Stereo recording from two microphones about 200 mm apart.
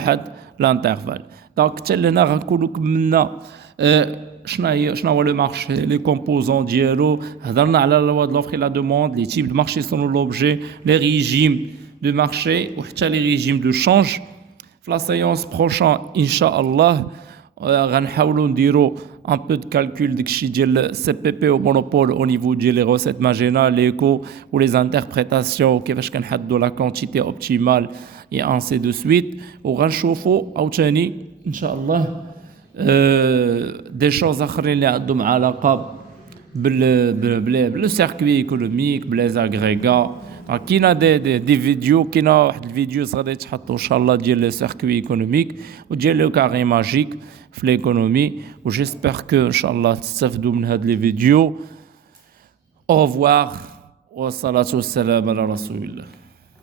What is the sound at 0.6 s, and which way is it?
A man's voice, 55° right (ahead or behind).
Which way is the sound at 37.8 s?
50° right (ahead or behind).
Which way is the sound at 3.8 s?
60° right (ahead or behind).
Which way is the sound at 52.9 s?
45° right (ahead or behind).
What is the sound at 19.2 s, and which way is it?
A man's voice, 50° right (ahead or behind).